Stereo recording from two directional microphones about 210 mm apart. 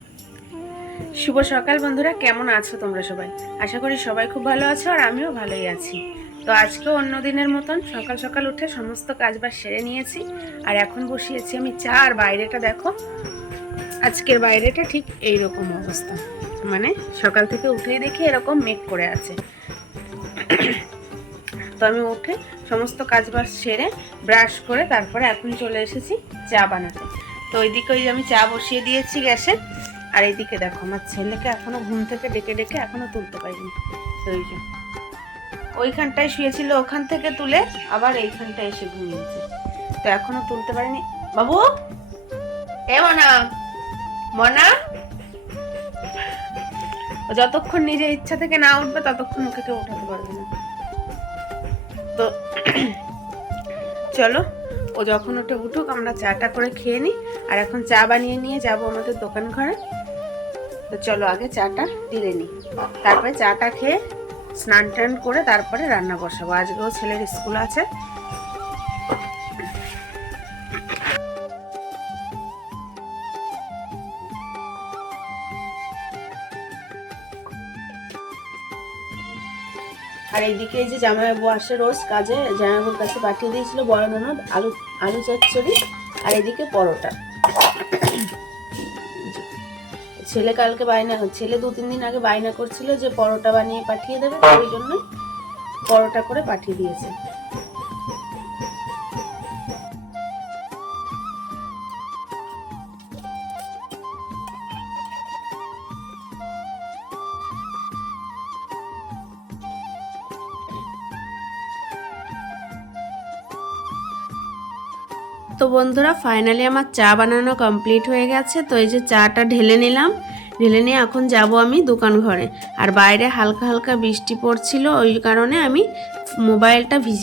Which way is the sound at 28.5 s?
5° right (ahead or behind).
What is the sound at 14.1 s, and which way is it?
A woman's voice, 10° left (ahead or behind).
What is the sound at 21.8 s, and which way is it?
Speech, 15° left (ahead or behind).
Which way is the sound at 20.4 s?
15° left (ahead or behind).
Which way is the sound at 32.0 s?
10° left (ahead or behind).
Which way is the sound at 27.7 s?
25° right (ahead or behind).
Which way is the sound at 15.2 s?
40° left (ahead or behind).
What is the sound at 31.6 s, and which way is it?
A woman's voice, centre (ahead or behind).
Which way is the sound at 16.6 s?
20° left (ahead or behind).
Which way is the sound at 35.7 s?
5° right (ahead or behind).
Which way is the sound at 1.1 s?
10° left (ahead or behind).